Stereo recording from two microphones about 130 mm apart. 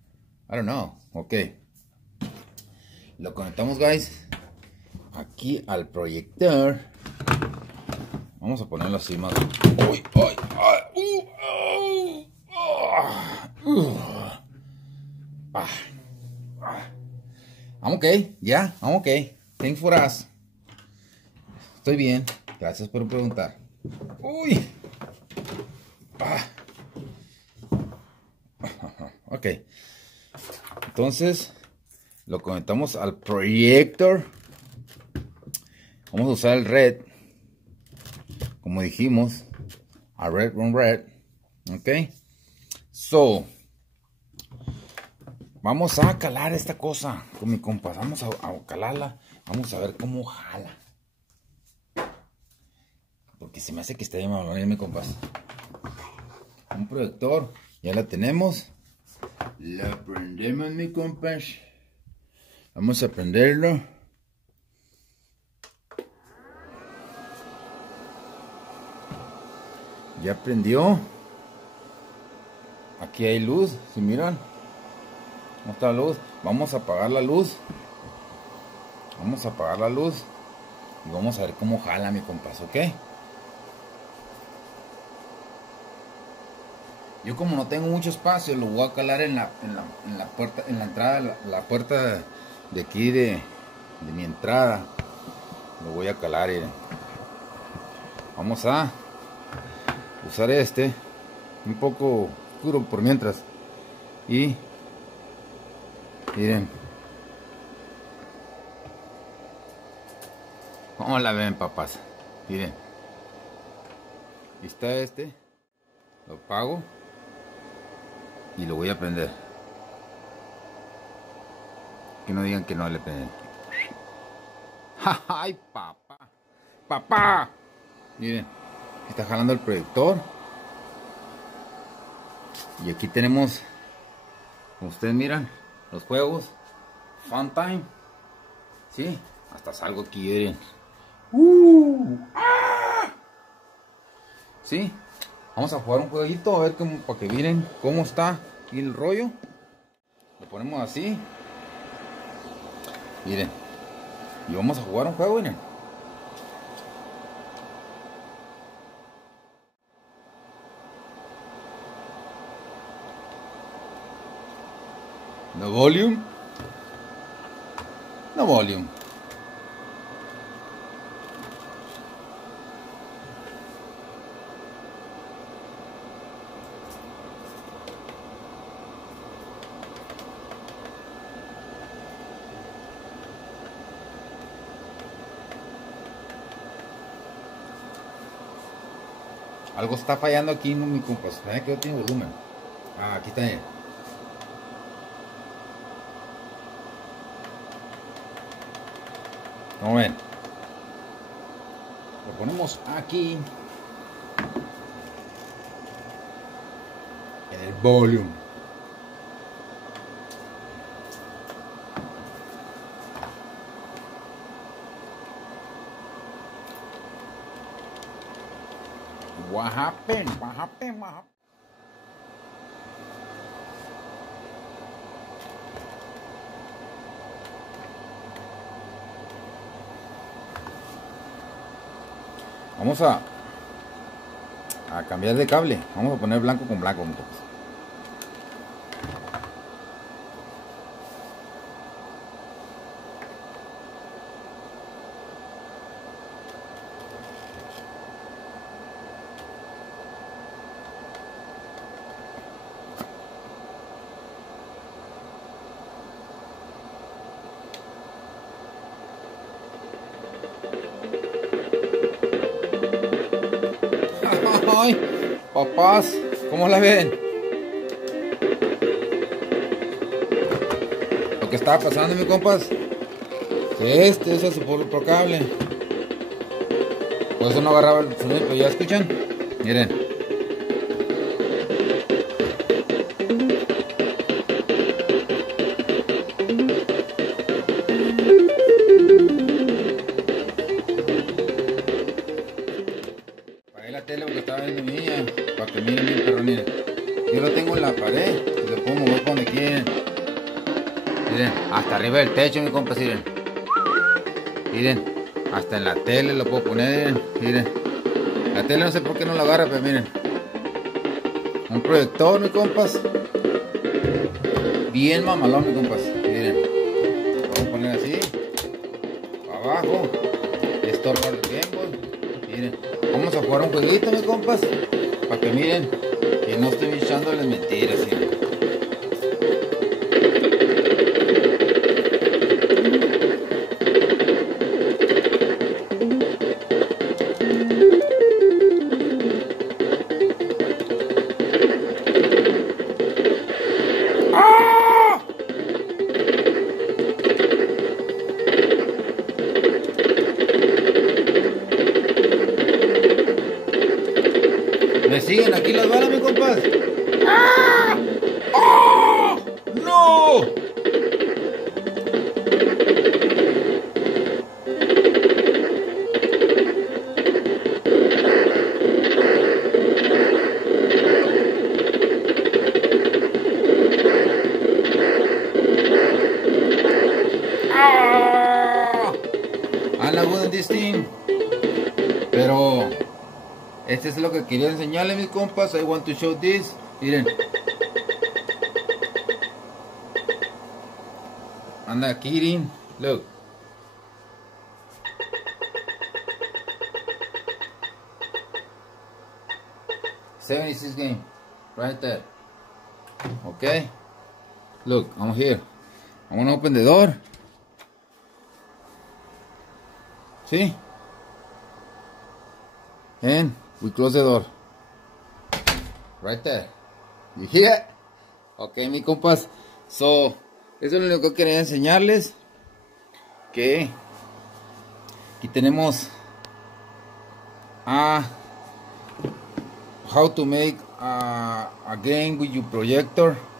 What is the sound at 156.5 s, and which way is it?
Printer, 10° right (ahead or behind).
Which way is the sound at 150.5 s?
Centre (ahead or behind).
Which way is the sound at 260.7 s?
10° right (ahead or behind).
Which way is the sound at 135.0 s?
Centre (ahead or behind).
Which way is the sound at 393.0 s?
10° right (ahead or behind).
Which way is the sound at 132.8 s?
20° right (ahead or behind).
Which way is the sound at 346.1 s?
35° right (ahead or behind).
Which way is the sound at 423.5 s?
10° right (ahead or behind).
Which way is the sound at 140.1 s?
55° left (ahead or behind).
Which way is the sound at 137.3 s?
15° left (ahead or behind).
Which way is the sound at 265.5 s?
30° right (ahead or behind).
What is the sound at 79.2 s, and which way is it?
Speech, 10° right (ahead or behind).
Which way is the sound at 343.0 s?
35° right (ahead or behind).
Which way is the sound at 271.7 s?
20° right (ahead or behind).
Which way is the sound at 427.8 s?
5° right (ahead or behind).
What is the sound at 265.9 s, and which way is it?
Speech, 10° right (ahead or behind).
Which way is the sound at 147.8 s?
10° right (ahead or behind).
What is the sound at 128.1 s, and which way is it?
Speech, 10° right (ahead or behind).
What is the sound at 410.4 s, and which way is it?
Speech, 50° left (ahead or behind).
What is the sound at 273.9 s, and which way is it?
Speech, 50° right (ahead or behind).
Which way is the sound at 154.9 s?
20° left (ahead or behind).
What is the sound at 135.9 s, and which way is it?
A man's voice, 15° left (ahead or behind).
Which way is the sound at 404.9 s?
45° left (ahead or behind).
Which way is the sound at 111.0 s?
10° left (ahead or behind).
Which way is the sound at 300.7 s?
25° right (ahead or behind).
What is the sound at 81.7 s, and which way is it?
Speech, 90° right.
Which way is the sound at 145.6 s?
25° left (ahead or behind).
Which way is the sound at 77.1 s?
45° right (ahead or behind).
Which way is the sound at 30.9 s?
60° right (ahead or behind).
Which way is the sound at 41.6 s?
90° right.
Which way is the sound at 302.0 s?
5° right (ahead or behind).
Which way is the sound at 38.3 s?
15° right (ahead or behind).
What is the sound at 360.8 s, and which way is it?
Music, 35° right (ahead or behind).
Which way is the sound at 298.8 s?
65° right (ahead or behind).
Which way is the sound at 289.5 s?
50° right (ahead or behind).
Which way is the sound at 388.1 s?
35° right (ahead or behind).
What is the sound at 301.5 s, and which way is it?
Speech, 25° right (ahead or behind).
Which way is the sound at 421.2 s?
90° left.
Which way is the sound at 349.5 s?
35° right (ahead or behind).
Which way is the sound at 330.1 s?
35° right (ahead or behind).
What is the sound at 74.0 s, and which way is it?
Speech, 30° right (ahead or behind).